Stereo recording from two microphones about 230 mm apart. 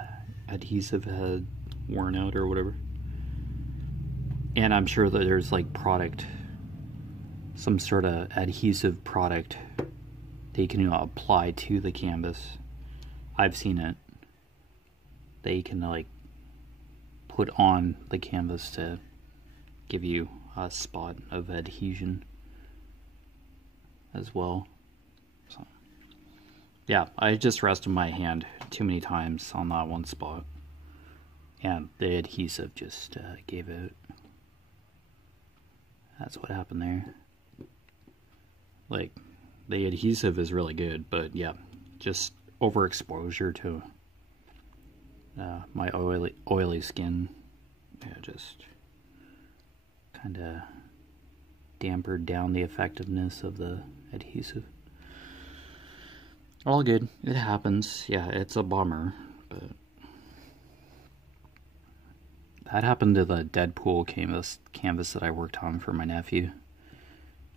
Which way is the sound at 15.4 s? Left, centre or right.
Right.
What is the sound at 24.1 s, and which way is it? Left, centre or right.
Speech, right.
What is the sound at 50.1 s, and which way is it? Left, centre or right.
Speech, right.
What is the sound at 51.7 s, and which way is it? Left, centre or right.
Speech, right.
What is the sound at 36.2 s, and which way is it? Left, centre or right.
Speech, right.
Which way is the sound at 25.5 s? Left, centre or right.
Right.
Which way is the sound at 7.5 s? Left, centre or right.
Right.